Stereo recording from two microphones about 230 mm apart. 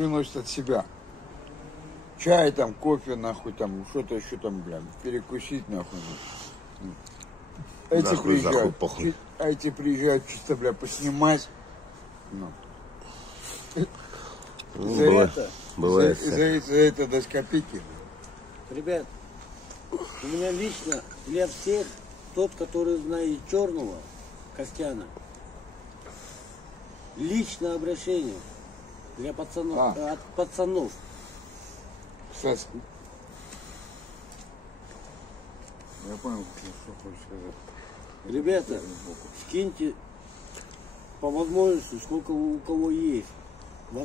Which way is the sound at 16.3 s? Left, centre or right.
Right.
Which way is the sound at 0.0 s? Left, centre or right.
Centre.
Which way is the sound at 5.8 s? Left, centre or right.
Right.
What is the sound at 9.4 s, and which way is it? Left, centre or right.
Speech, centre.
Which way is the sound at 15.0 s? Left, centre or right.
Right.